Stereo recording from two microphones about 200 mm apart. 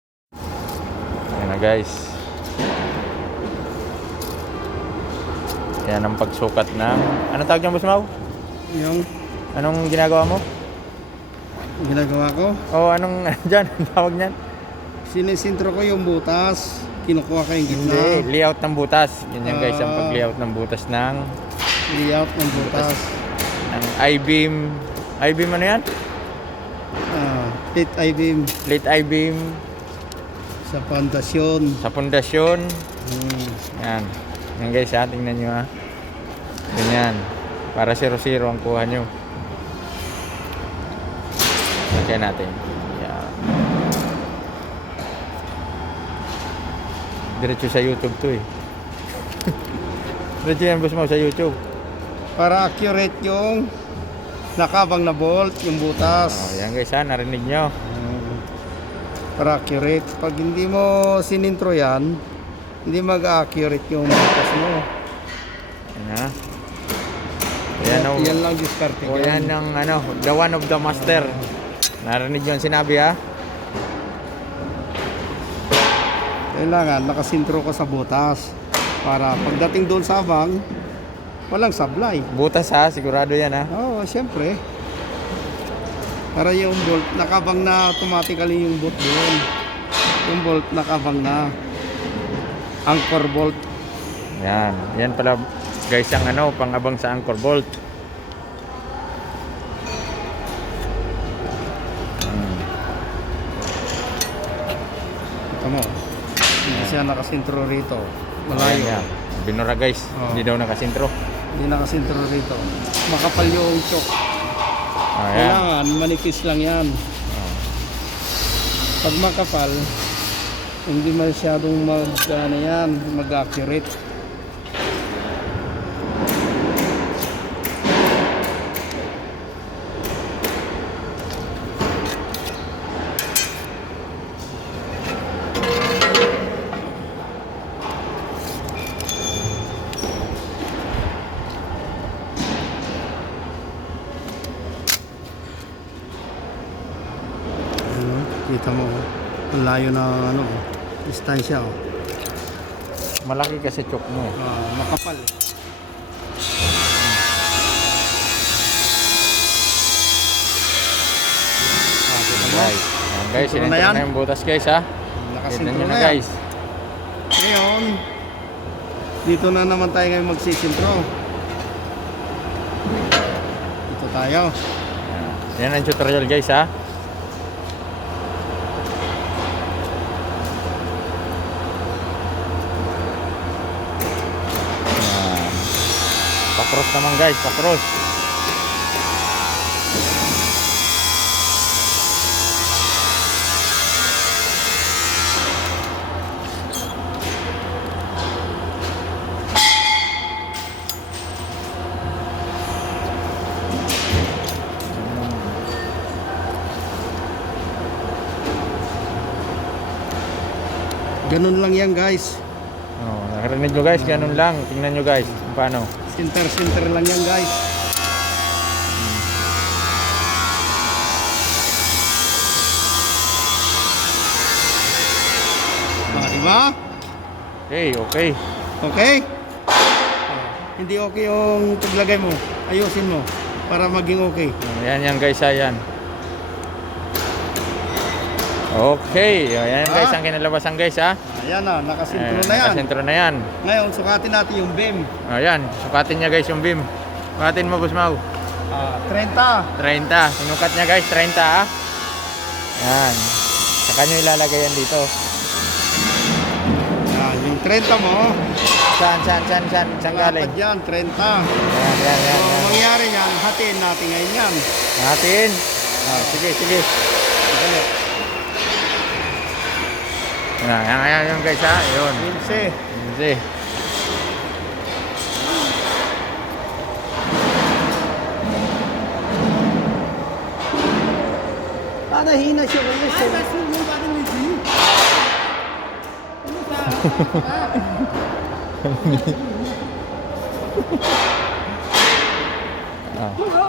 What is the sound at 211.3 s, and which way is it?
Speech, 55° left (ahead or behind).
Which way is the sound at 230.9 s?
45° left (ahead or behind).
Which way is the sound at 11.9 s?
50° left (ahead or behind).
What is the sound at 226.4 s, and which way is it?
Speech, 45° left (ahead or behind).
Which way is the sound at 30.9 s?
40° left (ahead or behind).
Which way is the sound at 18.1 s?
10° left (ahead or behind).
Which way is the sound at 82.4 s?
15° left (ahead or behind).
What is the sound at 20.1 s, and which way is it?
Speech, 10° left (ahead or behind).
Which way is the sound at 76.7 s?
40° left (ahead or behind).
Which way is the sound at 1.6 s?
Centre (ahead or behind).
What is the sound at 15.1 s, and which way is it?
Speech, 50° left (ahead or behind).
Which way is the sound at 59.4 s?
40° left (ahead or behind).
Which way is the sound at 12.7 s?
10° left (ahead or behind).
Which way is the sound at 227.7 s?
5° left (ahead or behind).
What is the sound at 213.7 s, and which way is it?
Speech, 10° left (ahead or behind).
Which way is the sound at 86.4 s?
45° left (ahead or behind).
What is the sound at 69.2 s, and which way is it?
Speech, 15° left (ahead or behind).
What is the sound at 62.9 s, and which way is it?
Speech, 50° left (ahead or behind).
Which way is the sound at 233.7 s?
45° left (ahead or behind).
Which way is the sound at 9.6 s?
15° left (ahead or behind).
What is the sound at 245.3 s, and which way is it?
Speech, 5° left (ahead or behind).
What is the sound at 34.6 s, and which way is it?
Speech, 10° left (ahead or behind).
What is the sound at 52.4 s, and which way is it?
Speech, 40° left (ahead or behind).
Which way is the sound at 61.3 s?
55° left (ahead or behind).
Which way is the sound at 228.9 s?
45° left (ahead or behind).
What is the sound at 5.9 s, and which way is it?
Speech, 5° left (ahead or behind).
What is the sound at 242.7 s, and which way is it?
Speech, 5° left (ahead or behind).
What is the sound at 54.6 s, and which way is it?
Speech, 50° left (ahead or behind).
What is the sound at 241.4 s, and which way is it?
Speech, 45° left (ahead or behind).